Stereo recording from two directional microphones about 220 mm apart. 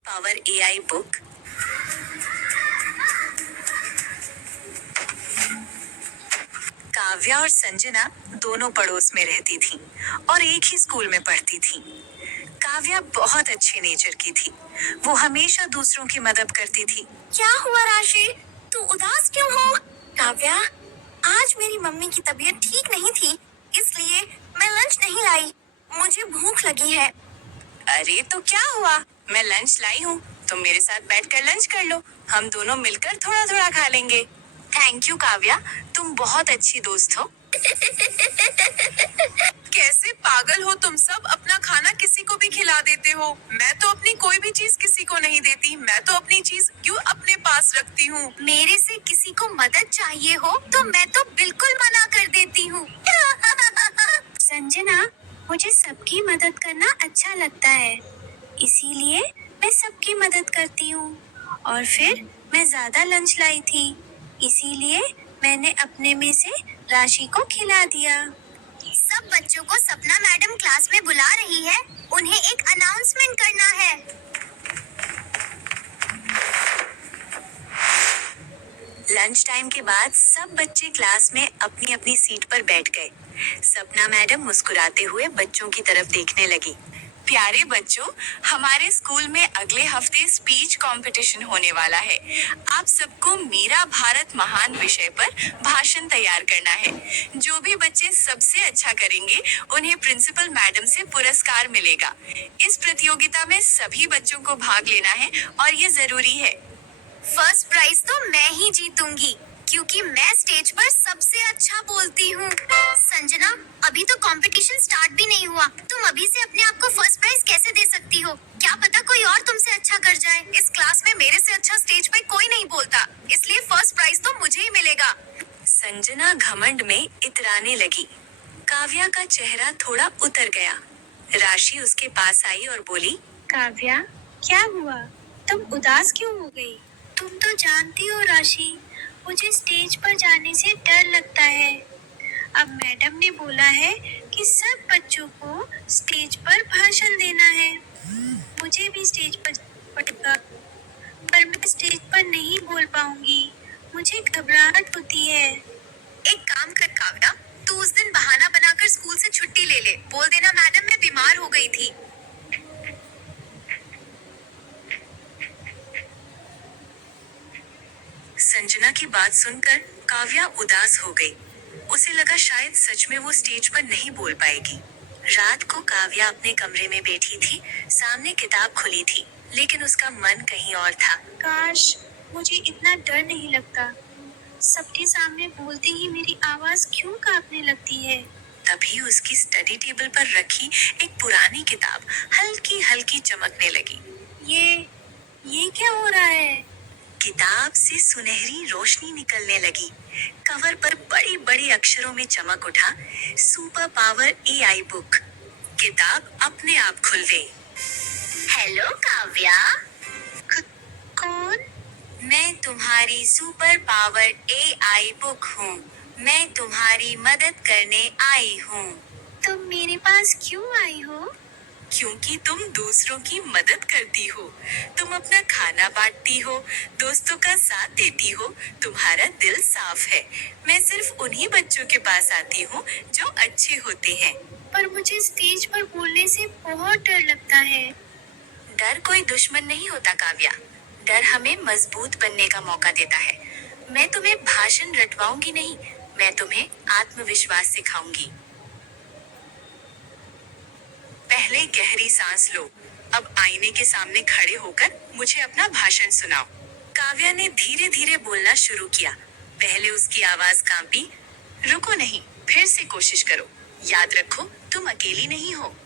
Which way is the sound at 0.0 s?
50° right (ahead or behind).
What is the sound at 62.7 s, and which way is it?
A woman's voice, 50° right (ahead or behind).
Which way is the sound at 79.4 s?
50° right (ahead or behind).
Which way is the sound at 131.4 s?
45° right (ahead or behind).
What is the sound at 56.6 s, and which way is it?
A woman's voice, 50° right (ahead or behind).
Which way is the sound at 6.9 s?
50° right (ahead or behind).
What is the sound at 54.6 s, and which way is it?
A woman's voice, 45° right (ahead or behind).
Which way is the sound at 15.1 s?
50° right (ahead or behind).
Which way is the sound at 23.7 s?
50° right (ahead or behind).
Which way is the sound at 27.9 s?
50° right (ahead or behind).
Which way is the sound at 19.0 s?
45° right (ahead or behind).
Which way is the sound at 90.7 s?
45° right (ahead or behind).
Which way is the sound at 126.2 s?
50° right (ahead or behind).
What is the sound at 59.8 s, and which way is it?
A woman's voice, 50° right (ahead or behind).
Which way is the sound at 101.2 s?
50° right (ahead or behind).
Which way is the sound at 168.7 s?
45° right (ahead or behind).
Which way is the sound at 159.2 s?
45° right (ahead or behind).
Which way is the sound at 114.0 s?
45° right (ahead or behind).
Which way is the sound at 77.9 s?
50° right (ahead or behind).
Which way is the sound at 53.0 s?
45° right (ahead or behind).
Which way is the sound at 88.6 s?
45° right (ahead or behind).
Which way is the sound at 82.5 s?
50° right (ahead or behind).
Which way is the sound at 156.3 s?
45° right (ahead or behind).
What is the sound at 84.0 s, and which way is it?
A woman's voice, 45° right (ahead or behind).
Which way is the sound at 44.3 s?
50° right (ahead or behind).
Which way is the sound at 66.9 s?
50° right (ahead or behind).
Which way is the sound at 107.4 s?
50° right (ahead or behind).